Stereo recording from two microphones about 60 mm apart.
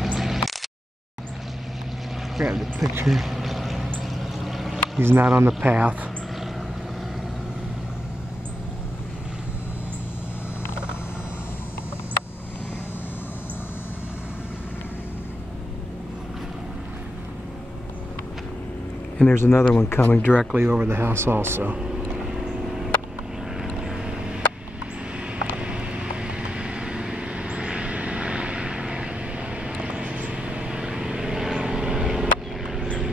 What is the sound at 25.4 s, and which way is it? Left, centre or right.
Vehicle, centre.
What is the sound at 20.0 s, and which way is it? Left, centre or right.
Speech, left.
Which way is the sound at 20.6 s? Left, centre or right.
Right.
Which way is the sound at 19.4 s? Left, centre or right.
Left.